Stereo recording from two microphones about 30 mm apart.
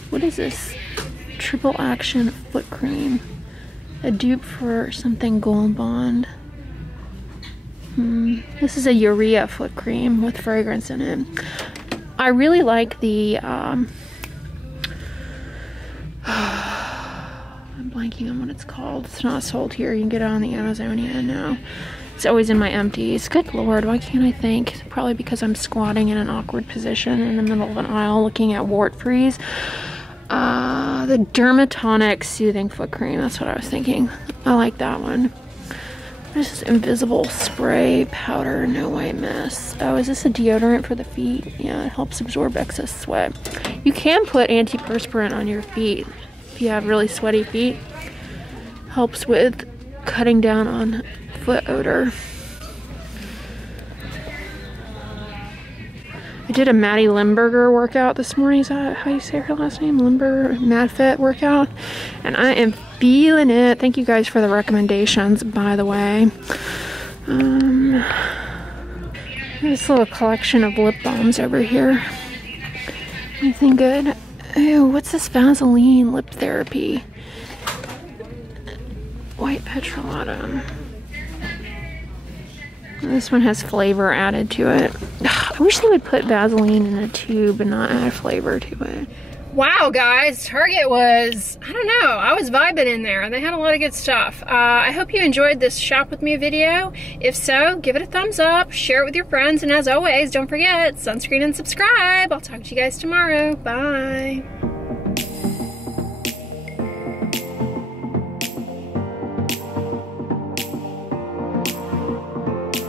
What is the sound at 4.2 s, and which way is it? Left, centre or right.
Speech, centre.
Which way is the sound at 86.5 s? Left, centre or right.
Centre.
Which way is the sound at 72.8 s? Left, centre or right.
Centre.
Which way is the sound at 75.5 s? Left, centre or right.
Centre.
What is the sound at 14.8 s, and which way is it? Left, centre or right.
Music, centre.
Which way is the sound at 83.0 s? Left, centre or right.
Centre.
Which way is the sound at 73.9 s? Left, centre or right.
Centre.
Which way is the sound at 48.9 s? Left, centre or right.
Centre.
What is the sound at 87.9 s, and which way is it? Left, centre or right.
Speech, centre.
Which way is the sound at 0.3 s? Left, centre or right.
Centre.